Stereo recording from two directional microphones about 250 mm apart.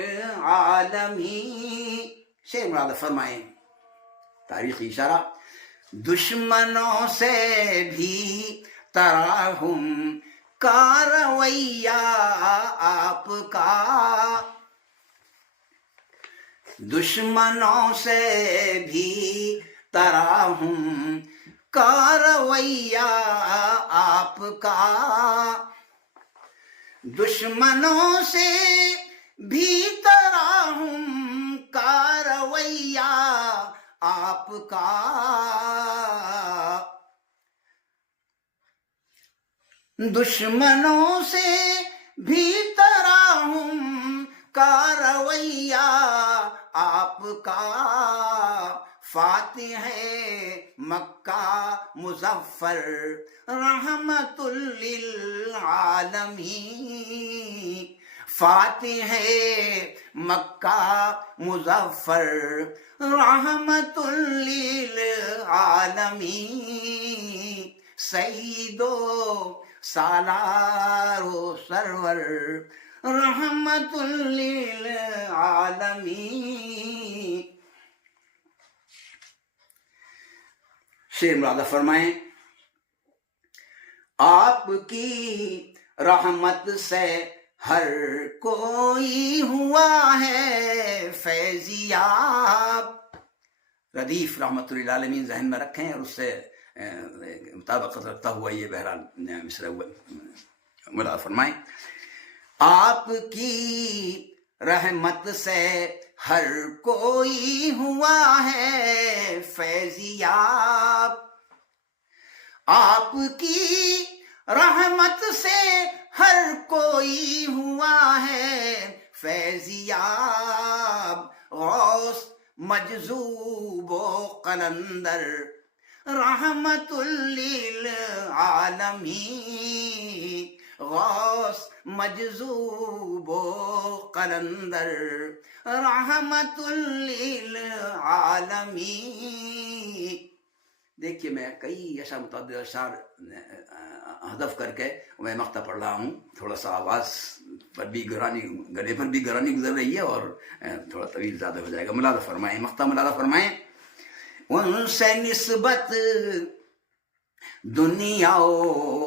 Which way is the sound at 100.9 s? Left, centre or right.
Centre.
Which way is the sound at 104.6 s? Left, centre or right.
Centre.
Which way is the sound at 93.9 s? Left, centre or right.
Centre.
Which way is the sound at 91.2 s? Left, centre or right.
Centre.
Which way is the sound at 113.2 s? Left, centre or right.
Centre.